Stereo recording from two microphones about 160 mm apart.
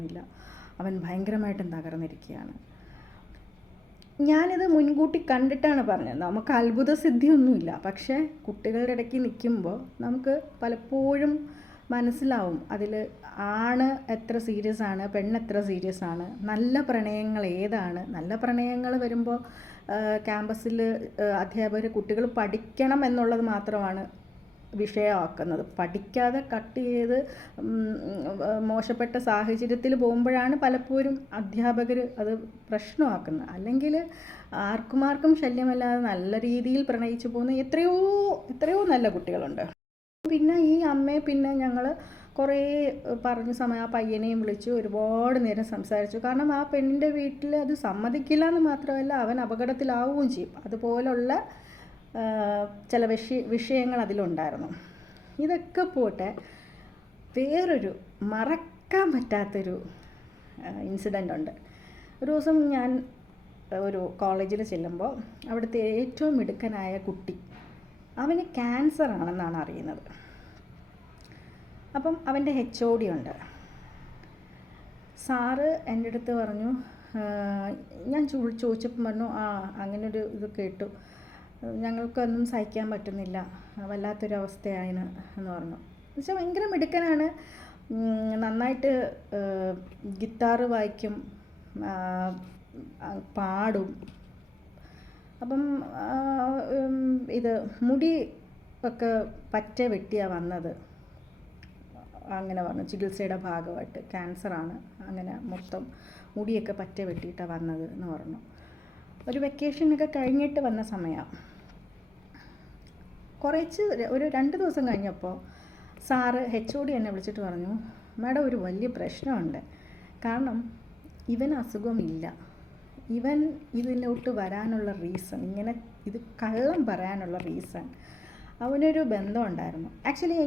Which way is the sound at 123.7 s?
10° right (ahead or behind).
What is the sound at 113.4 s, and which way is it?
A woman's voice, 15° right (ahead or behind).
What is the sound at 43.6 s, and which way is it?
A woman's voice, 15° right (ahead or behind).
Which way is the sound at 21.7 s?
15° right (ahead or behind).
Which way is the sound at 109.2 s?
10° right (ahead or behind).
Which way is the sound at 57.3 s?
15° right (ahead or behind).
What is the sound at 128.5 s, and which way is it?
A woman's voice, 10° right (ahead or behind).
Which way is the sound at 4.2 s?
15° right (ahead or behind).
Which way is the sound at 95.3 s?
15° right (ahead or behind).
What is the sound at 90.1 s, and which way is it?
A woman's voice, 15° right (ahead or behind).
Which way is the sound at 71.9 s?
15° right (ahead or behind).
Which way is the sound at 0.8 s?
15° right (ahead or behind).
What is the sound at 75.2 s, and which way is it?
A woman's voice, 15° right (ahead or behind).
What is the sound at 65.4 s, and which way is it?
A woman's voice, 15° right (ahead or behind).